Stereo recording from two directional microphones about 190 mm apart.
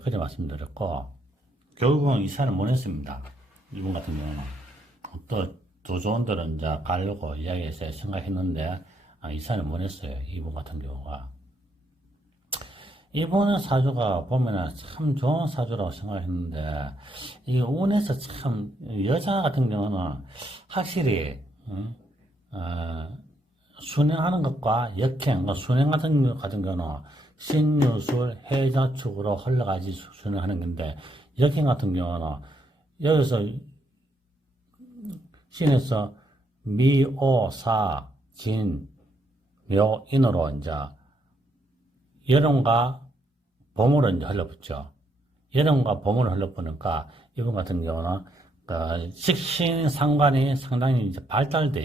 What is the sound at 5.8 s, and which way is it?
A man's voice, 45° right (ahead or behind).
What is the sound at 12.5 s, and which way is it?
Speech, 25° right (ahead or behind).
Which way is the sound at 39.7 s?
25° right (ahead or behind).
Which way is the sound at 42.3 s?
30° right (ahead or behind).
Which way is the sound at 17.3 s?
25° right (ahead or behind).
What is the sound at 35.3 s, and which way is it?
Speech, 20° right (ahead or behind).